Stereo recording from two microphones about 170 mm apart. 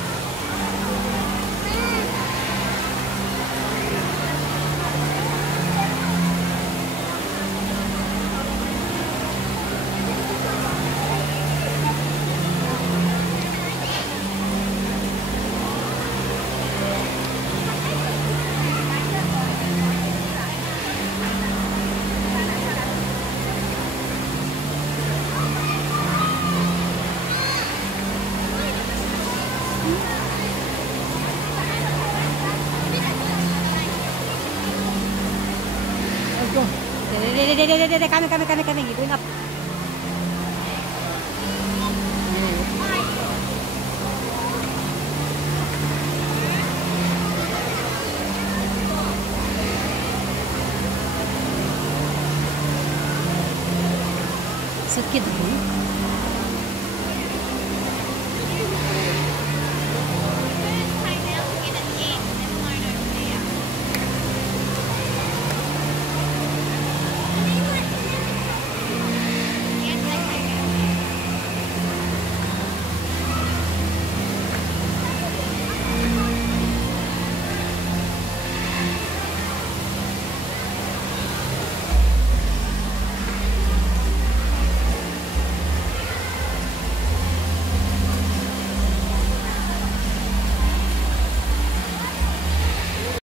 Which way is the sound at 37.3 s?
35° right (ahead or behind).